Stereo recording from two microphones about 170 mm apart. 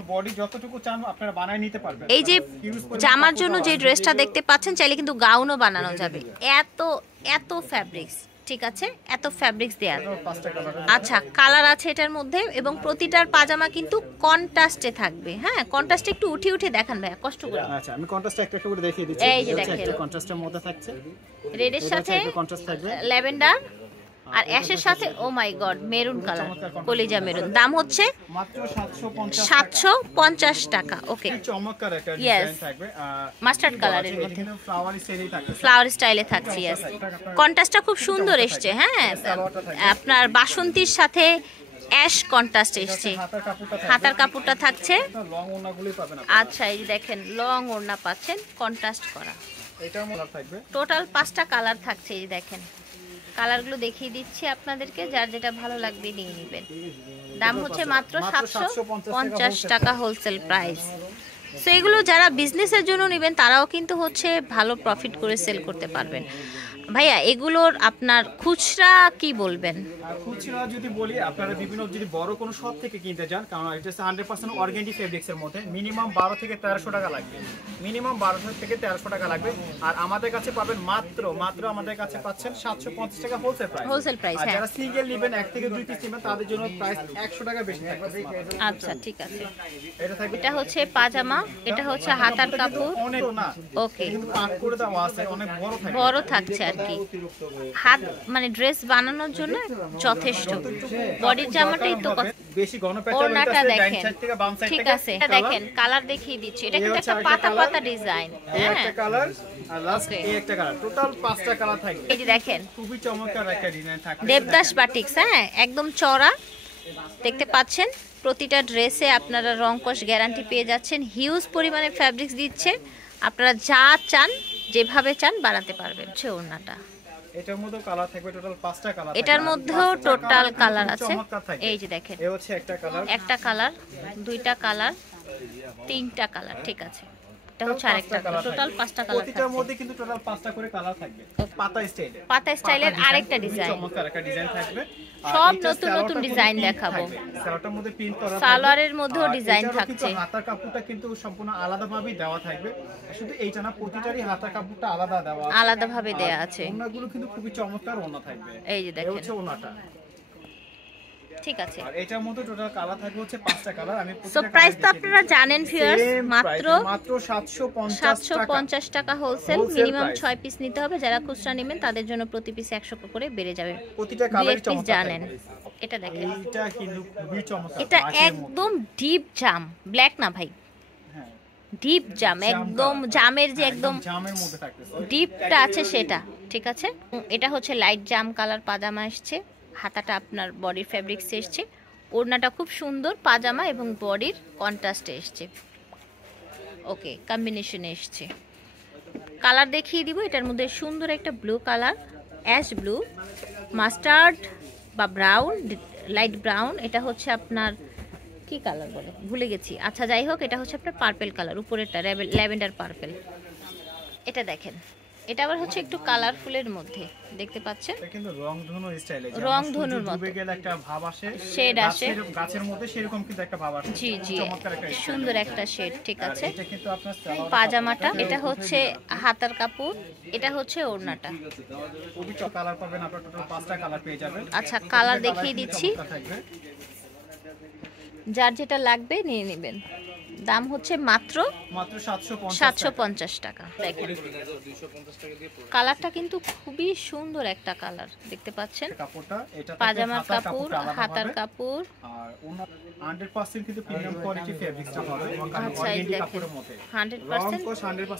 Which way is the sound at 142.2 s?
10° right (ahead or behind).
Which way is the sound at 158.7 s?
10° right (ahead or behind).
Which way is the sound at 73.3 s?
25° right (ahead or behind).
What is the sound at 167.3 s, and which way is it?
A woman's voice, 15° right (ahead or behind).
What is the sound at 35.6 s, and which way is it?
Speech, centre (ahead or behind).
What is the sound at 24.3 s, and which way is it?
Speech, 5° right (ahead or behind).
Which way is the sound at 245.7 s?
10° right (ahead or behind).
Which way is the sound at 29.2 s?
5° right (ahead or behind).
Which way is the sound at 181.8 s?
10° right (ahead or behind).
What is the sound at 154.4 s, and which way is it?
Speech, 30° right (ahead or behind).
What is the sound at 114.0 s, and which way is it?
A woman's voice, 5° right (ahead or behind).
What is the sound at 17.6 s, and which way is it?
Speech, 35° right (ahead or behind).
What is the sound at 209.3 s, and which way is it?
A woman's voice, 10° right (ahead or behind).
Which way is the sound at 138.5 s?
25° right (ahead or behind).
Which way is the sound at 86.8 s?
35° right (ahead or behind).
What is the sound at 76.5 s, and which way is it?
Speech, centre (ahead or behind).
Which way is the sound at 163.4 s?
5° right (ahead or behind).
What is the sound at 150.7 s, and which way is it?
Speech, 30° right (ahead or behind).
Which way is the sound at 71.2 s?
25° right (ahead or behind).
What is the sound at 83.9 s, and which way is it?
A woman's voice, 20° left (ahead or behind).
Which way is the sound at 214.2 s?
5° right (ahead or behind).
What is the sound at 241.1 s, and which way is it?
A woman's voice, 5° right (ahead or behind).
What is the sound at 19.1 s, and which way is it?
A woman's voice, 5° right (ahead or behind).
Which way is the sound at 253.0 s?
25° right (ahead or behind).